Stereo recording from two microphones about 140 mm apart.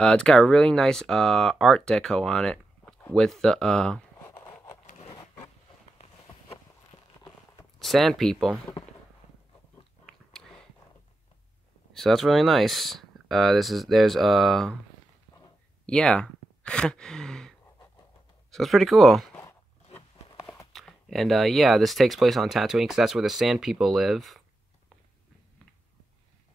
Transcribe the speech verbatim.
Uh, it's got a really nice uh, Art Deco on it with the uh, sand people. So that's really nice. Uh, this is there's uh yeah. So it's pretty cool. And uh, yeah, this takes place on Tatooine because that's where the sand people live.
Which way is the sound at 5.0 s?
40° left (ahead or behind).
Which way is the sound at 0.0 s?
5° left (ahead or behind).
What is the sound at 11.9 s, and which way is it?
Speech, centre (ahead or behind).